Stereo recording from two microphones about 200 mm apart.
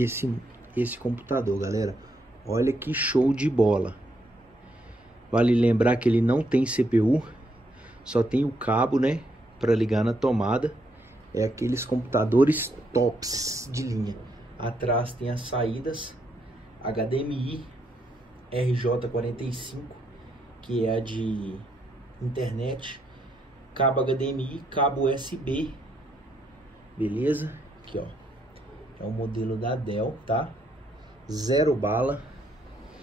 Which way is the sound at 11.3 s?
15° right (ahead or behind).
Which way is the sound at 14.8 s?
25° right (ahead or behind).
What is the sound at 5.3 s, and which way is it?
Speech, 5° right (ahead or behind).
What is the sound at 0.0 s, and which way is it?
Speech, 10° right (ahead or behind).